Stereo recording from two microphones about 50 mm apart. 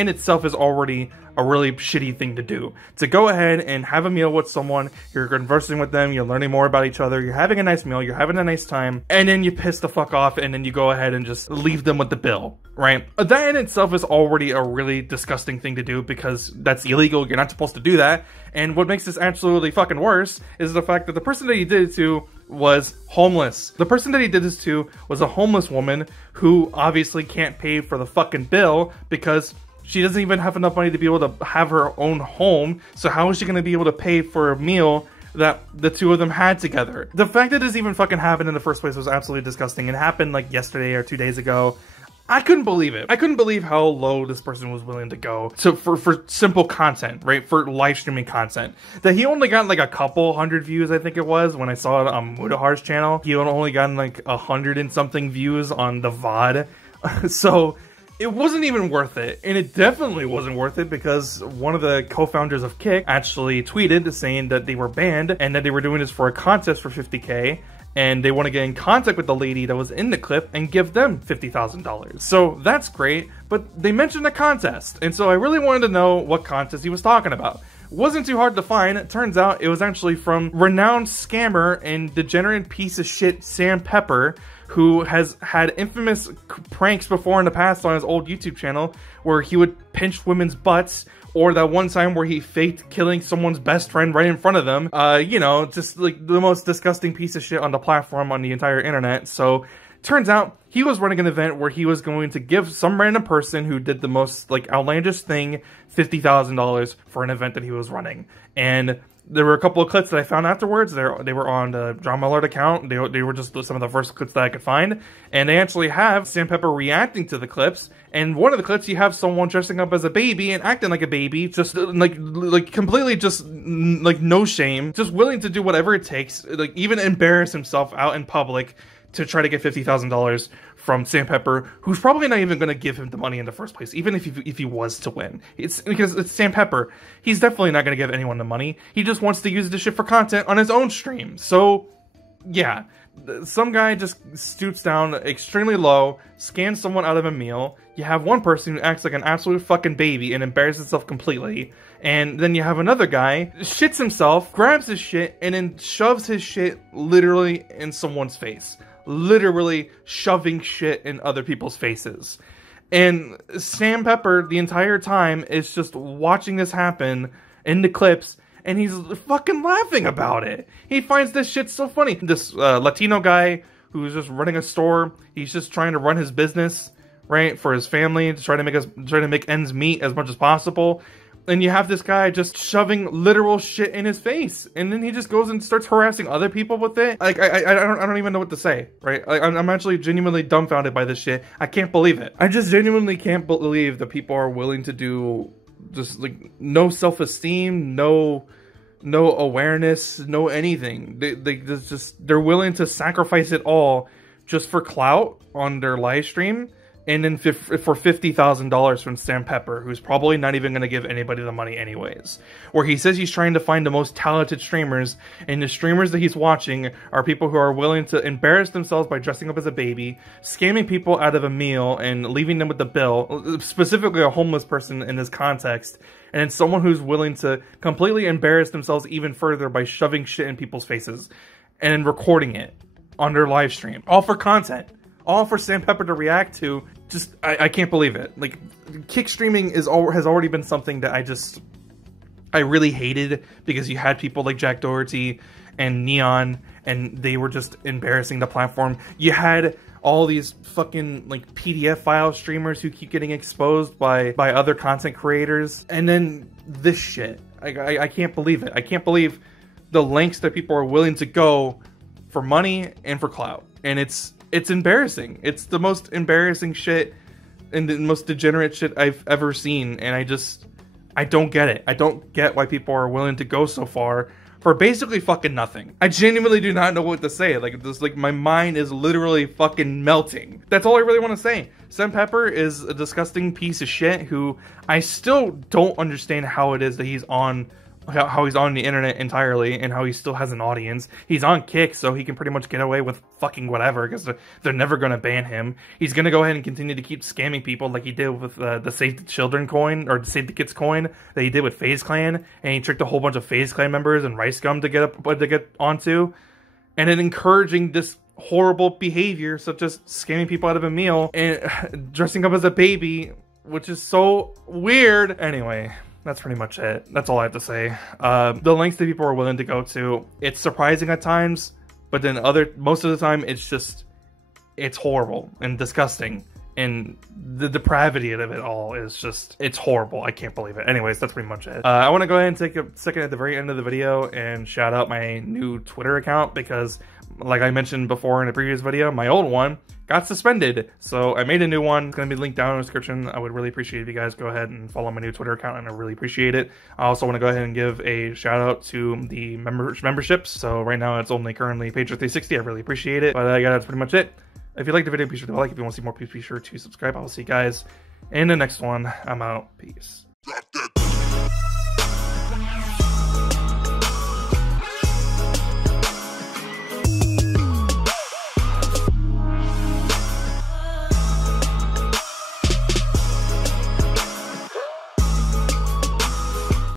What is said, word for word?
in itself is already a really shitty thing to do. To go ahead and have a meal with someone, you're conversing with them, you're learning more about each other, you're having a nice meal, you're having a nice time, and then you piss the fuck off and then you go ahead and just leave them with the bill, right? That in itself is already a really disgusting thing to do because that's illegal, you're not supposed to do that. And what makes this absolutely fucking worse is the fact that the person that he did it to was homeless. The person that he did this to was a homeless woman who obviously can't pay for the fucking bill because she doesn't even have enough money to be able to have her own home. So how is she going to be able to pay for a meal that the two of them had together? The fact that this even fucking happened in the first place was absolutely disgusting. It happened like yesterday or two days ago. I couldn't believe it. I couldn't believe how low this person was willing to go so for, for simple content, right? For live streaming content. That he only got like a couple hundred views, I think it was, when I saw it on Mudahar's channel. He only got like a hundred and something views on the V O D. So it wasn't even worth it. And it definitely wasn't worth it because one of the co-founders of Kick actually tweeted saying that they were banned and that they were doing this for a contest for fifty K. And they want to get in contact with the lady that was in the clip and give them fifty thousand dollars. So that's great, but they mentioned a contest. And so I really wanted to know what contest he was talking about. Wasn't too hard to find. It turns out it was actually from renowned scammer and degenerate piece of shit Sam Pepper, who has had infamous pranks before in the past on his old YouTube channel where he would pinch women's butts, or that one time where he faked killing someone's best friend right in front of them. Uh, you know, just like the most disgusting piece of shit on the platform on the entire internet. So turns out he was running an event where he was going to give some random person who did the most like outlandish thing fifty thousand dollars for an event that he was running. And there were a couple of clips that I found afterwards. They're, they were on the Drama Alert account. They, they were just some of the first clips that I could find. And they actually have Sam Pepper reacting to the clips. And one of the clips, you have someone dressing up as a baby and acting like a baby. Just like, like completely just like no shame. Just willing to do whatever it takes. Like even embarrass himself out in public to try to get fifty thousand dollars from Sam Pepper, who's probably not even going to give him the money in the first place, even if he, if he was to win. It's because it's Sam Pepper. He's definitely not going to give anyone the money. He just wants to use this shit for content on his own stream. So, yeah. Some guy just stoops down extremely low, scans someone out of a meal. You have one person who acts like an absolute fucking baby and embarrasses himself completely. And then you have another guy, shits himself, grabs his shit, and then shoves his shit literally in someone's face. Literally shoving shit in other people's faces. And Sam Pepper, the entire time, is just watching this happen in the clips, and he's fucking laughing about it. He finds this shit so funny. This uh, Latino guy who's just running a store, he's just trying to run his business, right, for his family, to try to make us, try to make ends meet as much as possible. And you have this guy just shoving literal shit in his face, and then he just goes and starts harassing other people with it. Like I, I, I don't, I don't even know what to say, right? Like, I'm, I'm actually genuinely dumbfounded by this shit. I can't believe it. I just genuinely can't believe that people are willing to do just like no self-esteem, no no awareness, no anything. They, they just they're willing to sacrifice it all just for clout on their live stream, and then for fifty thousand dollars from Sam Pepper, who's probably not even going to give anybody the money anyways. Where he says he's trying to find the most talented streamers, and the streamers that he's watching are people who are willing to embarrass themselves by dressing up as a baby, scamming people out of a meal and leaving them with the bill, specifically a homeless person in this context, and it's someone who's willing to completely embarrass themselves even further by shoving shit in people's faces and recording it on their live stream. All for content. All for Sam Pepper to react to. Just, I, I can't believe it. Like, kick streaming is al has already been something that I just, I really hated, because you had people like Jack Doherty and Neon, and they were just embarrassing the platform. You had all these fucking, like, P D F file streamers who keep getting exposed by, by other content creators. And then this shit. I, I, I can't believe it. I can't believe the lengths that people are willing to go for money and for clout. And it's, It's embarrassing. It's the most embarrassing shit and the most degenerate shit I've ever seen. And I just, I don't get it. I don't get why people are willing to go so far for basically fucking nothing. I genuinely do not know what to say. Like, this, like, my mind is literally fucking melting. That's all I really want to say. Sam Pepper is a disgusting piece of shit who I still don't understand how it is that he's on how he's on the internet entirely, and how he still has an audience. He's on Kick, so he can pretty much get away with fucking whatever, because they're, they're never going to ban him. He's going to go ahead and continue to keep scamming people like he did with uh, the Save the Children coin, or the Save the Kids coin, that he did with FaZe Clan, and he tricked a whole bunch of FaZe Clan members and Rice Gum to get up, to get onto, and then encouraging this horrible behavior, such as scamming people out of a meal, and dressing up as a baby, which is so weird. Anyway, that's pretty much it. That's all I have to say. Uh, the lengths that people are willing to go to, it's surprising at times, but then other most of the time, it's just, it's horrible and disgusting. And the depravity of it all is just, it's horrible. I can't believe it. Anyways, that's pretty much it. Uh, I want to go ahead and take a second at the very end of the video and shout out my new Twitter account, because like I mentioned before in a previous video, my old one got suspended. So I made a new one. It's going to be linked down in the description. I would really appreciate if you guys go ahead and follow my new Twitter account, and I really appreciate it. I also want to go ahead and give a shout out to the member memberships. So right now it's only currently Patriot three sixty. I really appreciate it. But uh, yeah, that's pretty much it. If you liked the video, be sure to like. If you want to see more, please be sure to subscribe. I will see you guys in the next one. I'm out. Peace.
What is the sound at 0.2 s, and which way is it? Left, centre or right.
Speech, right.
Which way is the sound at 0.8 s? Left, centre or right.
Right.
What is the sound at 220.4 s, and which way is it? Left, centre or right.
Speech, right.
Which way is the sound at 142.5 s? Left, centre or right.
Centre.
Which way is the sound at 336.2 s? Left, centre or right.
Right.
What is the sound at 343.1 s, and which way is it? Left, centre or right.
Speech, centre.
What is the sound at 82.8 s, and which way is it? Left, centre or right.
Speech, right.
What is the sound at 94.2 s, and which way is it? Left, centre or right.
A man's voice, right.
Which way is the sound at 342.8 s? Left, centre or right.
Right.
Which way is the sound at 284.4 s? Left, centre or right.
Right.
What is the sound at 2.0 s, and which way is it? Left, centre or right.
Speech, right.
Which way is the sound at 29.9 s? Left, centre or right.
Right.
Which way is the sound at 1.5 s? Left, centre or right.
Centre.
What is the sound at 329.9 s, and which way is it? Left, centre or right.
Speech, centre.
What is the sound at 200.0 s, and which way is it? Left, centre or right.
Speech, right.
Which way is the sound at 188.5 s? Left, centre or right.
Centre.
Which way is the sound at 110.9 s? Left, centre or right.
Right.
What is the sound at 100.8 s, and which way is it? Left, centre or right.
Speech, right.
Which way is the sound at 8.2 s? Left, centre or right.
Right.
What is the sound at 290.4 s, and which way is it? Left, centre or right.
Speech, right.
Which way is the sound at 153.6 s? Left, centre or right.
Right.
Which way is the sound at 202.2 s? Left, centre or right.
Right.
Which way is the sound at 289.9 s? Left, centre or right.
Right.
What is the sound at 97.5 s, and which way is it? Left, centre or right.
Speech, right.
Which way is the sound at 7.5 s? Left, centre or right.
Right.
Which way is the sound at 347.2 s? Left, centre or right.
Centre.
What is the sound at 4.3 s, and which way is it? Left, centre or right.
Speech, right.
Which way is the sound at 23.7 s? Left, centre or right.
Right.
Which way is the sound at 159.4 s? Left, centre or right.
Centre.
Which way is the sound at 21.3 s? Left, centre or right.
Right.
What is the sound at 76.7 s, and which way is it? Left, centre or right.
Speech, right.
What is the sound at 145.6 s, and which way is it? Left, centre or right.
Speech, centre.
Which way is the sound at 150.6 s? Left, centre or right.
Right.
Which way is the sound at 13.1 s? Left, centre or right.
Right.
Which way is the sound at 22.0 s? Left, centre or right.
Right.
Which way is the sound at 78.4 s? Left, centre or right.
Right.